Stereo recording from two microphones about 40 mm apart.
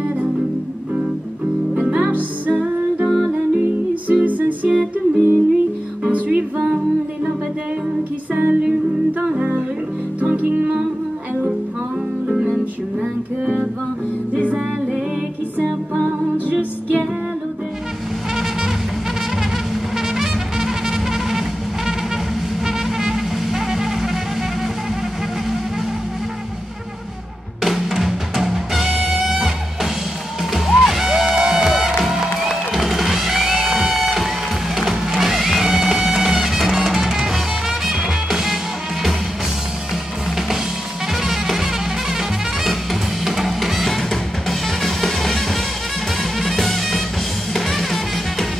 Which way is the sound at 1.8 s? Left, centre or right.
Right.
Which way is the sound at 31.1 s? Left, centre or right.
Centre.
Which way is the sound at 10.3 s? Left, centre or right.
Right.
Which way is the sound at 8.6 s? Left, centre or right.
Right.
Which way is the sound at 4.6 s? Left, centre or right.
Right.